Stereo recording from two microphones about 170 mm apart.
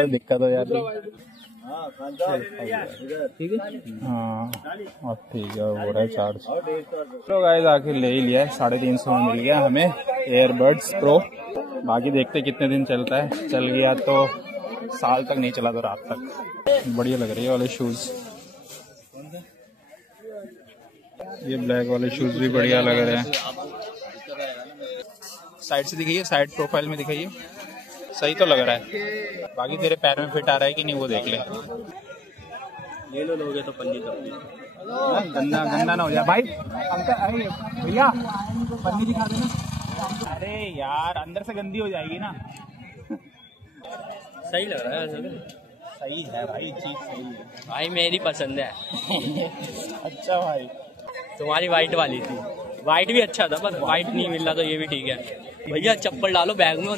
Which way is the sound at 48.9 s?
35° right (ahead or behind).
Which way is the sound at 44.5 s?
15° left (ahead or behind).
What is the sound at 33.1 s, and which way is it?
Speech, 10° left (ahead or behind).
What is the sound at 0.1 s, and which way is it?
Speech, 25° right (ahead or behind).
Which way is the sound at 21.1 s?
5° right (ahead or behind).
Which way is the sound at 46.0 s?
20° right (ahead or behind).